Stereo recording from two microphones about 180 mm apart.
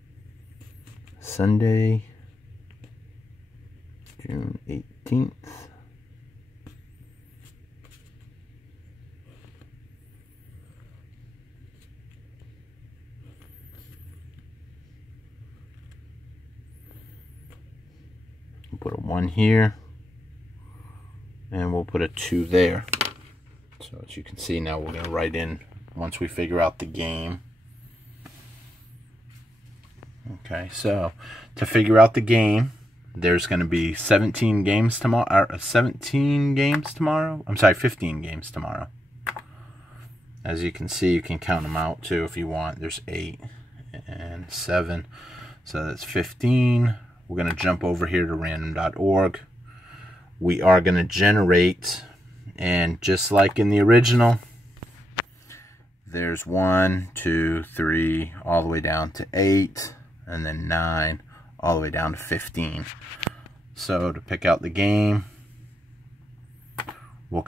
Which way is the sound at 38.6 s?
5° left (ahead or behind).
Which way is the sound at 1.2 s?
15° left (ahead or behind).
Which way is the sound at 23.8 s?
Centre (ahead or behind).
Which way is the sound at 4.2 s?
25° left (ahead or behind).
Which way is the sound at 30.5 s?
Centre (ahead or behind).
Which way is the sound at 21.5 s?
10° left (ahead or behind).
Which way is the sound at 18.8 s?
15° left (ahead or behind).